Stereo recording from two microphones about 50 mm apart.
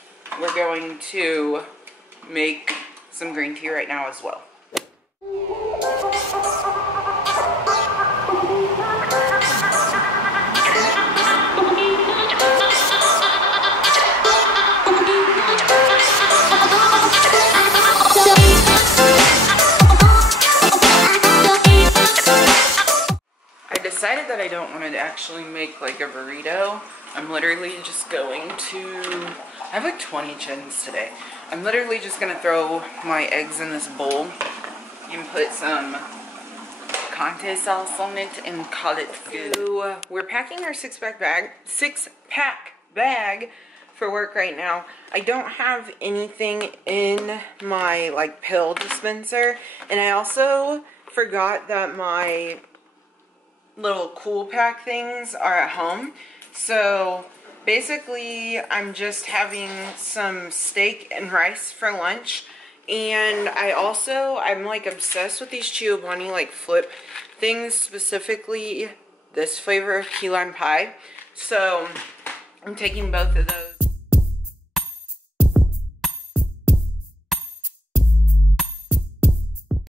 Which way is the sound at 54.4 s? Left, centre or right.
Centre.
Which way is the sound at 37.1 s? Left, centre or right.
Centre.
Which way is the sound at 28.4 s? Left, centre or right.
Right.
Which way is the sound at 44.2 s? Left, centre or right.
Centre.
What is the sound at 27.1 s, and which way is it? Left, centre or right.
Speech, centre.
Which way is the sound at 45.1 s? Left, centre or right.
Right.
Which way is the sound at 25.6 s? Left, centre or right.
Right.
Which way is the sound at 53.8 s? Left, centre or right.
Centre.